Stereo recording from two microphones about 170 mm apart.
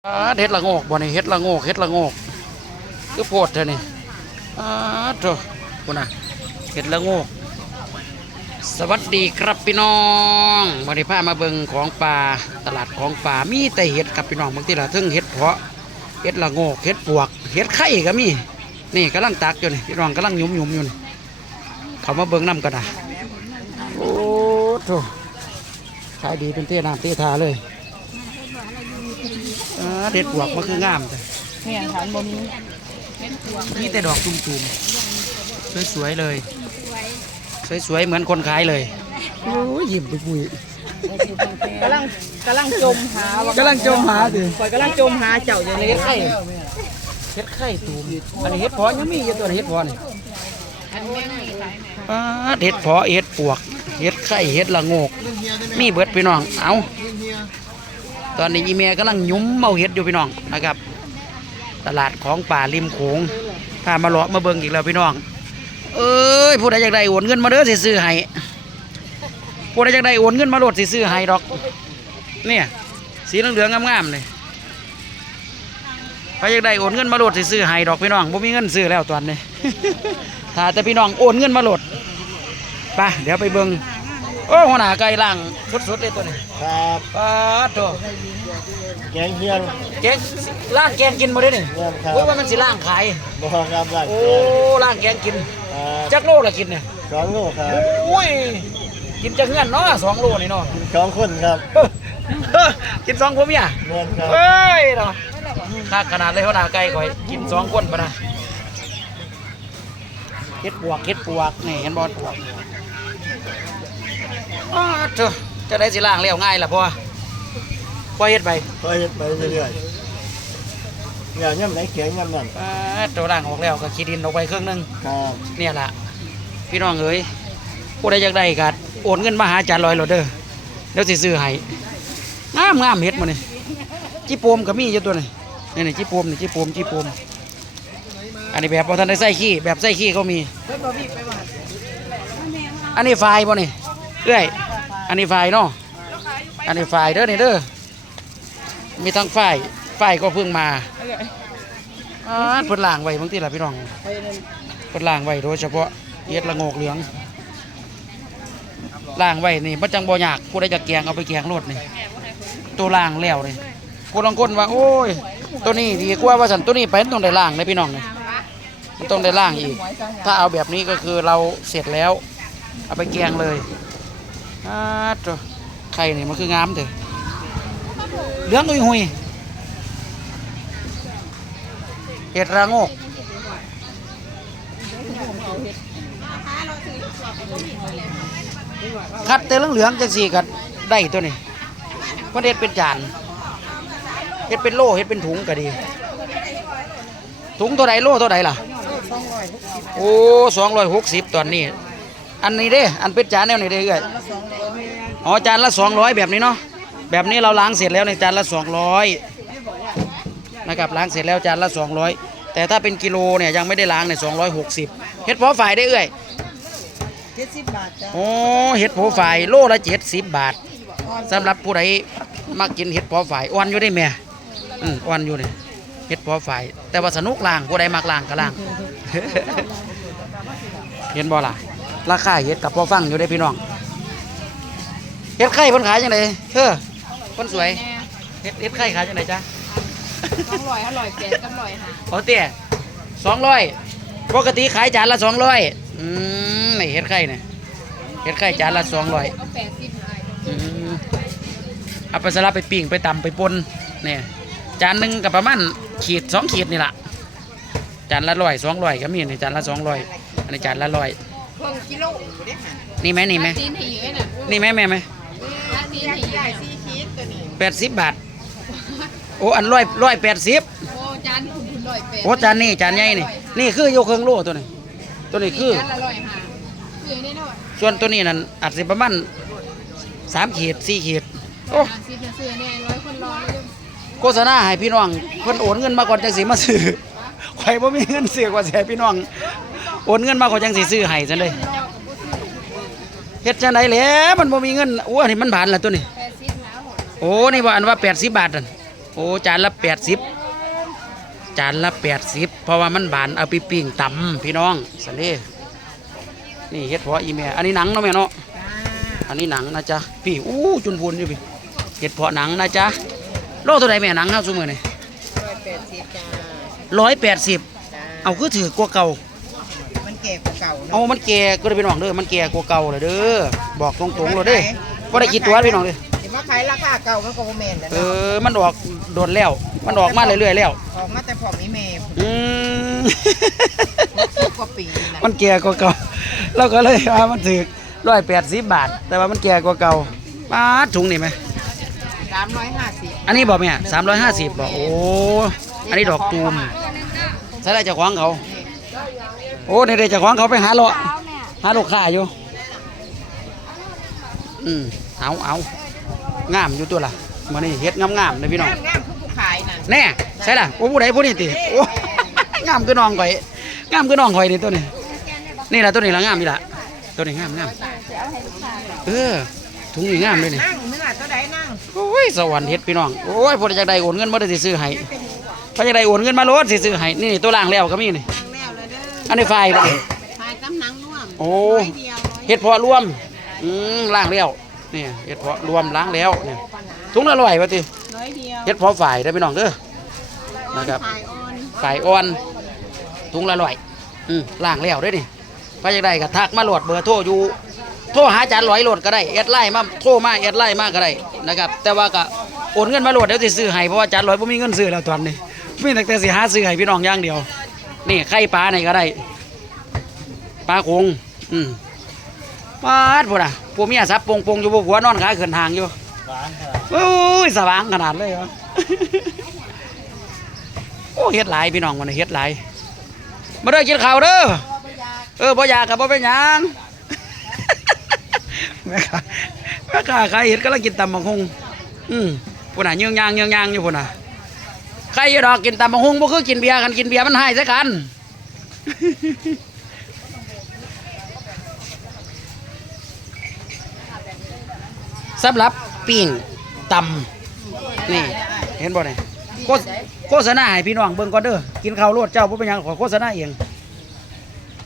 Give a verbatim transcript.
เฮ็ดละโงกบ่นี่เฮ็ดละโงกเฮ็ดละโงกคือโพดเท่านี้อ่าโธ่คุณน่ะเฮ็ดละโงกสวัสดีครับพี่น้องวันนี้พามาเบิ่งของป่าตลาดของป่ามีแต่เห็ดครับพี่น้องบางทีละทึ่งเห็ดเพาะเห็ดละโงกเห็ดปวกเห็ดไข่ก็มีนี่กำลังตักอยู่นี่พี่น้องกำลังหยุ่มหยุ่มอยู่นี่เขามาเบิ่งน้ำกันนะโอ้โธ่ขายดีเป็นเตี้ยน้ำเตี้ยทาเลยเห็ดปวกมันคืองามแต่เนี่ยฐานบนนี้นี่แต่ดอกตุ่มๆสวยๆเลยสวยๆเหมือนคนขายเลยโอ้ยยิ้มไปปุยกำลังกำลังจมหากำลังจมหาดิปล่อยกำลังจมหาเจ้าอย่างนี้เฮ็ดไข่เฮ็ดไข่ตูมอันนี้เฮ็ดเพาะยังมีอยู่ตัวเฮ็ดเพาะนี่เฮ็ดเพาะเฮ็ดปวกเฮ็ดไข่เฮ็ดละโงกมีเบิดพี่น้องเอาตอนนี้อีเมียกำลังยุ่มเมาเฮ็ดอยู่พี่น้องนะครับตลาดของป่าริมโขงพามาเลาะมาเบิ่งอีกแล้วพี่น้องเอ้ยผู้ใดอยากได้โอนเงินมาเด้อสิซื้อให้ผู้ใดอยากได้โอนเงินมาโหลดสิซื้อให้ดอกเนี่ยสีเหลืองๆงามๆเลยใครอยากได้โอนเงินมาโหลดสิซื้อให้ดอกพี่น้องบ่มีเงินซื้อแล้วตอนนี้ถ้าแต่พี่น้องโอนเงินมาโหลดไปเดี๋ยวไปเบิ่งโอ้หัวหน้าไก่ล่างสุดๆเลยตัวนี้ครับป้าโตแกงเฮียงแกงล่างแกงกินมาได้นี่โอ้ยว่ามันสิล่างขายบ่ครับล่างโอ้ล่างแกงกินจักโลละกินเนี่ยสองโลครับโอ้ยกินจักเงินเนาะสองโลนี่เนาะกินสองคนครับกินสองคนเนี่ยเฮ้ยเนาะค่าขนาดเลยหัวหน้าไก่ก่อยกินสองคนปะนะเฮ็ดปวกเฮ็ดปวกนี่เห็นบอลปวกอ้าเถอะจะได้สิล่างเลี้ยวง่ายล่ะพ่อพ่อเฮ็ดไปพ่อเฮ็ดไปเรื่อยๆเนี่ยย่ำไหนเขียงย่ำนั่นตัวล่างออกแล้วก็ขี้ดินออกไปครึ่งนึงเนี่ยล่ะพี่น้องเอ๋ยผู้ใดอยากได้ก็โอนเงินมาหาจานลอยโหลดเด้อเดี๋ยวสิซื้อให้งามงามเฮ็ดมาเนี่ยจี้โปมก็มีอยู่ตัวนี่นี่นี่จี้โปมนี่จี้โปมจี้โปมอันนี้แบบพอท่านได้ใส่ขี้แบบใส่ขี้เขามีอันนี้ไฟบ่นี่เอ้ยอันนี้ไฟเนาะอันนี้ไฟเด้อนี่เด้อมีทั้งไฟไฟก็เพิ่งมาอ่าเพิ่นล่างไว้บางทีล่ะพี่น้องเพิ่นล่างไว้โดยเฉพาะเฮ็ดละโงกเหลืองล่างไว้นี่มันจังบ่ยากผู้ใดจะแกงเอาไปแกงรสนี่ตัวล่างแล้วนี่ผู้ลางคนว่าโอ้ยตัวนี้ดีกว่าว่าสันตัวนี้ไปต้องได้ล่างนะพี่น้องนี่ต้องได้ล่างอีกถ้าเอาแบบนี้ก็คือเราเสร็จแล้วเอาไปแกงเลยอ่าตัวไข่นี่มันคืองามเถอะเหลืองหุยเห็ดระโงกคัดแต่เหลืองๆจังสี่กันได้ตัวนี้เพราะเห็ดเป็นจานเห็ดเป็นโล่เห็ดเป็นถุงก็ดีถุงตัวใดโล่ตัวใดล่ะโอ้สองร้อยหกสิบตอนนี้อันนี้เด้อันเป็นจานแนวนี้เด้เอ้ยอ๋อจานละสองร้อยแบบนี้เนาะแบบนี้เราล้างเสร็จแล้วในจานละสองร้อยนะครับล้างเสร็จแล้วจานละสองร้อยแต่ถ้าเป็นกิโลเนี่ยยังไม่ได้ล้างเนี่ยสองร้อยหกสิบเห็ดเพาะฝ่ายได้เอ้ยเจ็ดสิบบาทจ้ะโอ้เห็ดเพาะฝ่ายโลละเจ็ดสิบบาทสำหรับผู้ใดมากินเห็ดเพาะฝ่ายอ่อนอยู่ได้แม่อืมอ่อนอยู่เนี่ยเห็ดเพาะฝ่ายแต่ว่าสนุกล่างผู้ใดมากล่างก็ล่างเห็นบ่ล่ะราคาเห็ดกับพอฟังอยู่ได้พี่น้องเห็ดไข่เพิ่นขายยังไงเฮ้อเพิ่นสวย เฮ็ดเฮ็ดไข่ขายจังไหนจ๊ะสองร้อยอร่อยแปดกับร้อยค่ะโอ้เตี้ยสองร้อยปกติขายจานละสองร้อยอืมไม่เฮ็ดไข่เนี่ยเฮ็ดไข่จานละสองร้อยเอาแปดสิบอืมเอาไปสลับไปปิ้งไปตำไปปนเนี่ยจานหนึ่งกับประมาณขีดสองขีดนี่แหละจานละร้อยสองร้อยก็มีในจานละสองร้อยอันนี้จานละร้อยครึ่งกิโลนี่ไหมนี่ไหมนี่ไหมแม่ไหมแปดสิบบาทโอ้อันร้อยร้อยแปดสิบโอ้จานร้อยแปดโอ้จานนี่จานใหญ่นี่นี่คือโยเครื่องโลตัวนี้ตัวนี้คือส่วนตัวนี้นั่นอาจจะประมาณสามขีดสี่ขีดโอ้โฆษณาให้พี่น้องเพิ่นโอนเงินมาก่อนจังสีมาซื้อใครบ่มีเงินซื้อกว่าแสพี่น้องโอนเงินมาก่อนจังสีซื้อให้ซะเลยเฮ็ดจังได๋แหละมันบ่มีเงินโอ้นี่มันบาทละตัวนี้โอ้นี่ว่าอันว่าแปดสิบบาทนั่นโอ้จานละแปดสิบจานละแปดสิบเพราะว่ามันบานเอาไปปิ้งตำพี่น้องสันเด้นี่เฮ็ดเพาะอีแม่อันนี้หนังเนาะแม่เนาะอันนี้หนังนะจ๊ะพี่อู้จุนพูนอยู่พี่เฮ็ดเพาะหนังนะจ๊ะโลเท่าไหร่แม่หนังครับซุมื้อนี่ร้อยแปดสิบเอาคือถือกว่าเก่ามันแก่กว่าเก่าเอามันแก่ก็ได้พี่น้องเด้อมันแก่กว่าเก่าเลยเด้อบอกตรงๆเลยเด้อก็ได้คิดตัวพี่น้องเด้อมาขายราคาเก่ามันก็บ่แม่นแล้วเออมันออกโดนแล้วมันออกมาเรื่อยๆแล้วออกมาแต่พอมีแม่อืมกว่าปีมันแก่กว่าเก่าเราก็เลยว่ามันถือร้อยแปดสิบบาทแต่ว่ามันแก่กว่าเก่าป้าถุงนี่ไหมสามร้อยห้าสิบอันนี้บอกไหมสามร้อยห้าสิบบอกโอ้อันนี้ดอกตูมใช่ได้จะคว้างเขาโอ้ในเด็กจะคว้างเขาไปหาเลาะหาลูกค้าอยู่อืมเอาเอางามอยู่ตัวละมันนี่เฮ็ดงามงามเลยพี่น้องงามคือผู้ขายน่ะแน่ใช่ล่ะโอ้ผู้ใดผู้นี้ติโอ้งามคือน้องข่อยงามคือน้องข่อยนี่ตัวนี้นี่แหละตัวนี้ละงามนี่ละตัวนี้งามงามเออถุงนี่งามเลยนี่นั่งเนื้อตัวใดนั่งโอ้ยสวรรค์เฮ็ดพี่น้องโอ้ยพอจะได้โอนเงินมาได้สิซื้อให้พอจะได้โอนเงินมาโลดสิซื้อให้นี่ตัวล่างแล้วก็มีนี่อันนี้ไฟไฟกำลังร่วมโอ้เฮ็ดพอรวมอืมล่างแล้วนี่เฮ็ดพอรวมล้างแล้วเนี่ยถุงละร้อยว่าติเฮ็ดพอฝ่ายได้พี่น้องเด้อนะครับฝ่ายอ่อนถุงละร้อยอืมล้างแล้วได้นี่พอจะได้ก็ทักมาโหลดเบอร์โทรอยู่โทรหาจานร้อยโหลดก็ได้แอดไลน์มาโทรมาแอดไลน์มาก็ได้นะครับแต่ว่าก็โอนเงินมาโหลดเดี๋ยวสิซื้อให้เพราะว่าจานร้อยบ่มีเงินซื้อแล้วตอนนี้มีแต่สิหาซื้อให้พี่น้องอย่างเดียวนี่ไข่ปลาไหนก็ได้ปลาโขงอืมปลาพุ่นน่ะพวกเมียซับปงปงอยู่บนหัวนอนขาขึ้นทางอยู่โอ้ยสว่างขนาดเลยเหรอโอ้เฮ็ดหลายพี่น้องมันเฮ็ดหลายมาเด้อกินข้าวเด้อเออบ่อยากกับบ่เป็นหยังแม่ค้าแม่ค้าขายเห็ดก็แล้วกินตำบักหุ่งอืมพุ่นน่ะเยืองยางเยืองยางอยู่พุ่นน่ะใครดอกกินตำบักหุ่งบ่คือกินเบียร์กันกินเบียร์มันให้ซะกันสำหรับปิ้งตำนี่เห็นบ่เนี่ยโฆษณาให้พี่น้องเบิ่งก่อนเด้อกินข้าวโลดเจ้าบ่เป็นหยังขอโฆษณาเอง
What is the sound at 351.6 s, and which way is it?
Speech, 35° left (ahead or behind).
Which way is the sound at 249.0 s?
5° right (ahead or behind).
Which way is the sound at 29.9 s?
20° right (ahead or behind).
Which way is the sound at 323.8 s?
15° right (ahead or behind).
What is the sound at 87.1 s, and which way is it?
Speech, 20° right (ahead or behind).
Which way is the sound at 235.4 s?
5° left (ahead or behind).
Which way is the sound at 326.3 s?
30° left (ahead or behind).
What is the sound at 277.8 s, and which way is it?
A man's voice, centre (ahead or behind).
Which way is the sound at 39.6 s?
20° right (ahead or behind).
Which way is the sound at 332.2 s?
Centre (ahead or behind).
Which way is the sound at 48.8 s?
15° right (ahead or behind).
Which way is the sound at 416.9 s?
5° left (ahead or behind).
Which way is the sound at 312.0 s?
Centre (ahead or behind).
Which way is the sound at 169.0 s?
Centre (ahead or behind).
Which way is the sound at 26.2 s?
25° right (ahead or behind).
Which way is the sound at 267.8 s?
Centre (ahead or behind).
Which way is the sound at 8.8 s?
5° right (ahead or behind).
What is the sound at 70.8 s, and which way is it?
Speech, 10° left (ahead or behind).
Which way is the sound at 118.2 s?
10° left (ahead or behind).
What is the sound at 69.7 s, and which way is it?
Speech, 5° right (ahead or behind).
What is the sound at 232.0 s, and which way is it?
Speech, 15° left (ahead or behind).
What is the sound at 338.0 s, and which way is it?
A man's voice, 20° left (ahead or behind).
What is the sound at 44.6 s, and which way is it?
Speech, 60° right (ahead or behind).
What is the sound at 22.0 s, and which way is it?
Speech, 15° right (ahead or behind).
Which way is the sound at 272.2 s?
Centre (ahead or behind).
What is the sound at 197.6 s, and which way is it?
Speech, 5° left (ahead or behind).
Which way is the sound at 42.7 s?
20° right (ahead or behind).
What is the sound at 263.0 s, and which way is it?
Speech, centre (ahead or behind).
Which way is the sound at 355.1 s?
Centre (ahead or behind).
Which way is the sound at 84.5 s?
Centre (ahead or behind).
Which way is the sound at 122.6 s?
Centre (ahead or behind).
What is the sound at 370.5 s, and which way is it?
Speech, 20° left (ahead or behind).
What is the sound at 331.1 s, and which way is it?
Speech, 65° left (ahead or behind).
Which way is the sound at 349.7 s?
10° left (ahead or behind).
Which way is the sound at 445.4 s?
Centre (ahead or behind).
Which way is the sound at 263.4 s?
5° right (ahead or behind).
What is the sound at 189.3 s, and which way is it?
Speech, centre (ahead or behind).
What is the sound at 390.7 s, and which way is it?
Speech, centre (ahead or behind).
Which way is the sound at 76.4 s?
5° left (ahead or behind).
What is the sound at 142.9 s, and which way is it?
A man's voice, 5° right (ahead or behind).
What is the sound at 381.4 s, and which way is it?
Speech, centre (ahead or behind).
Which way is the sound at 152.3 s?
5° right (ahead or behind).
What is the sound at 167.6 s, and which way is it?
Speech, 5° right (ahead or behind).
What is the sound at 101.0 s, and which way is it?
Speech, centre (ahead or behind).